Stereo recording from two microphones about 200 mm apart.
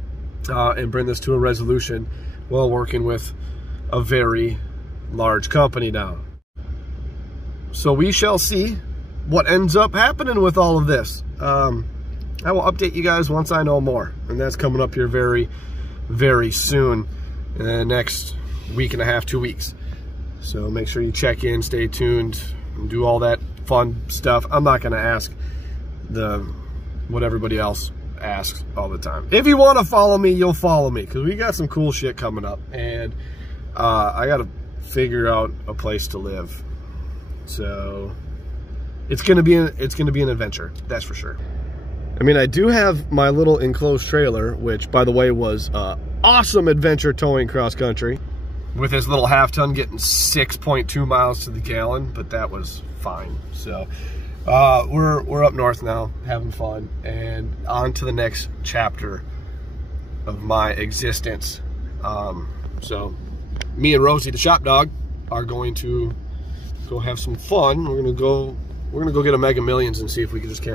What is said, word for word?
uh, and bring this to a resolution while working with a very large company now. So we shall see what ends up happening with all of this. Um, I will update you guys once I know more, and that's coming up here very, very soon in the next week and a half, two weeks. So make sure you check in, stay tuned, and do all that fun stuff. I'm not going to ask the what everybody else asks all the time. If you want to follow me, you'll follow me, because we got some cool shit coming up, and uh, I got to figure out a place to live. So it's gonna be an, it's gonna be an adventure, that's for sure. I mean, I do have my little enclosed trailer, which, by the way, was uh, awesome adventure towing cross country, with this little half ton getting six point two miles to the gallon, but that was fine. So uh, we're we're up north now, having fun, and on to the next chapter of my existence. Um, so me and Rosie, the shop dog, are going to go have some fun. We're gonna go we're gonna go get a Mega Millions and see if we can just catch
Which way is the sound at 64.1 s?
45° left (ahead or behind).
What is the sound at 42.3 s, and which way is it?
Speech, 15° left (ahead or behind).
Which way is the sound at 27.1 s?
5° left (ahead or behind).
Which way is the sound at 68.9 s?
25° left (ahead or behind).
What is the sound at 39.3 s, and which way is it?
Speech, 10° left (ahead or behind).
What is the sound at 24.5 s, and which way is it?
Speech, 10° left (ahead or behind).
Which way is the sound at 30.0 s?
10° left (ahead or behind).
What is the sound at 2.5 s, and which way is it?
Speech, 5° left (ahead or behind).